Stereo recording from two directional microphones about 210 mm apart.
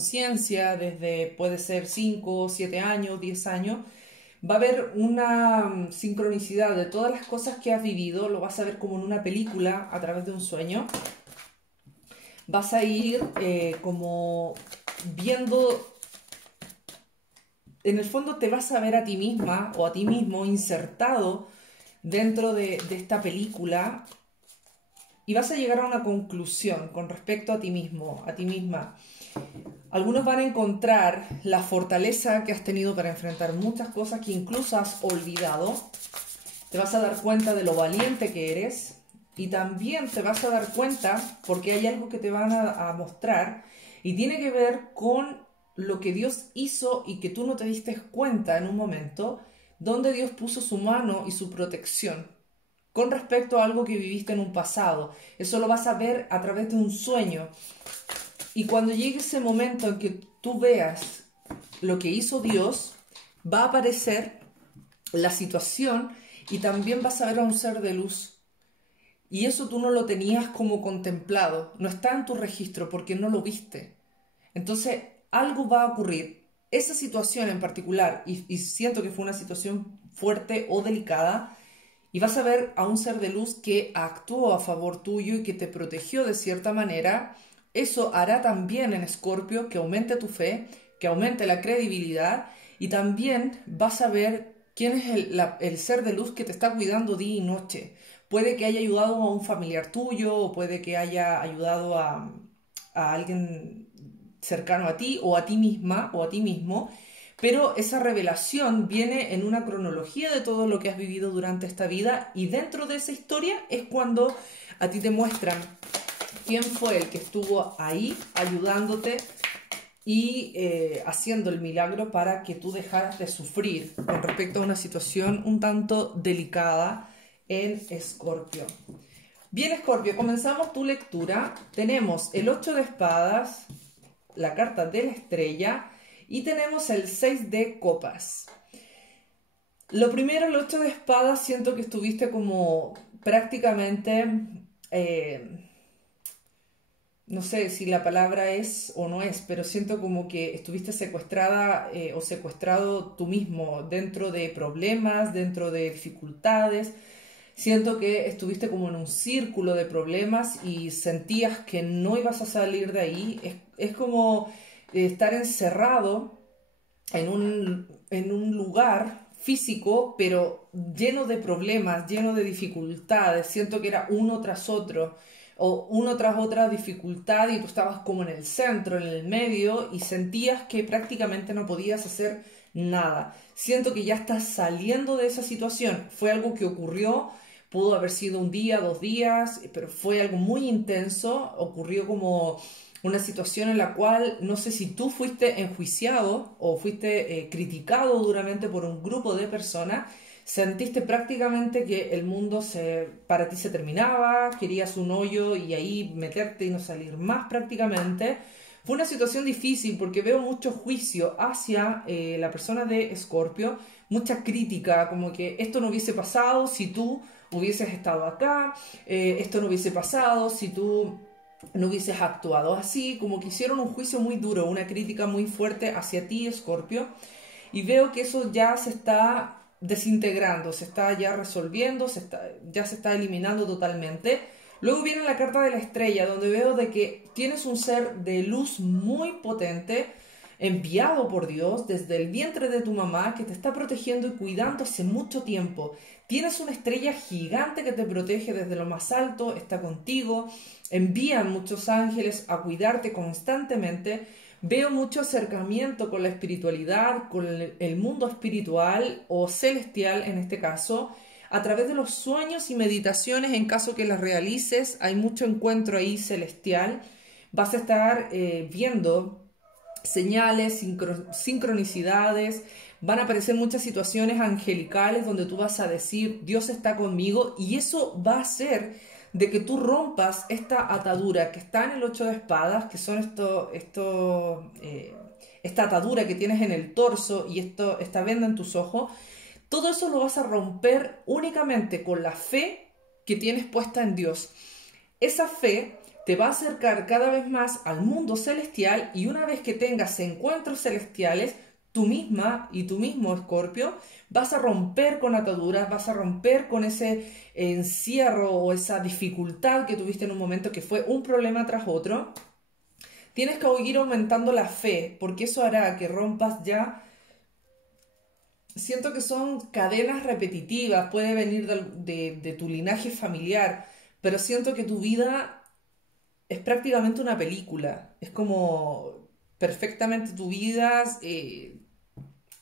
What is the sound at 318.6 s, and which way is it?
Speech, 40° left (ahead or behind).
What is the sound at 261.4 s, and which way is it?
Speech, 40° left (ahead or behind).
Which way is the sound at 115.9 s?
20° left (ahead or behind).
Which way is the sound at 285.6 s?
40° left (ahead or behind).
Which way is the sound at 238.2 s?
35° left (ahead or behind).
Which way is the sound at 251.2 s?
40° left (ahead or behind).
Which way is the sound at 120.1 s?
40° left (ahead or behind).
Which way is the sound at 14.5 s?
20° left (ahead or behind).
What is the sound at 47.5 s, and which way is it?
Speech, 35° left (ahead or behind).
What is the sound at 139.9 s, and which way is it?
Speech, 40° left (ahead or behind).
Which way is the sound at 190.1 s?
40° left (ahead or behind).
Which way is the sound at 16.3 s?
20° left (ahead or behind).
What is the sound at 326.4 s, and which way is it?
Speech, 40° left (ahead or behind).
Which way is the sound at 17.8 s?
35° left (ahead or behind).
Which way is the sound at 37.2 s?
35° left (ahead or behind).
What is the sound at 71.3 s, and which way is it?
Speech, 40° left (ahead or behind).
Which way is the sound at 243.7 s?
40° left (ahead or behind).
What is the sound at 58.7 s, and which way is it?
Speech, 35° left (ahead or behind).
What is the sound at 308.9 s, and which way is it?
Speech, 40° left (ahead or behind).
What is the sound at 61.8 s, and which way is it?
Speech, 35° left (ahead or behind).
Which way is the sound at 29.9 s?
35° left (ahead or behind).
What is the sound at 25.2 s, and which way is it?
Speech, 35° left (ahead or behind).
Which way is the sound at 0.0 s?
40° left (ahead or behind).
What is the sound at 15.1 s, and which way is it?
A woman's voice, 35° left (ahead or behind).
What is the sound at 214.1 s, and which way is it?
Speech, 40° left (ahead or behind).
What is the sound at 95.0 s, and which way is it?
Speech, 40° left (ahead or behind).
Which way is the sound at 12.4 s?
35° left (ahead or behind).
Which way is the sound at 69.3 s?
35° left (ahead or behind).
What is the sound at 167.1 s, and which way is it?
Speech, 40° left (ahead or behind).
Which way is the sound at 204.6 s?
40° left (ahead or behind).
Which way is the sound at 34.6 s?
35° left (ahead or behind).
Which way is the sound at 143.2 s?
40° left (ahead or behind).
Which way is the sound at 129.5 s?
40° left (ahead or behind).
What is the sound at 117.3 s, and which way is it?
Speech, 35° left (ahead or behind).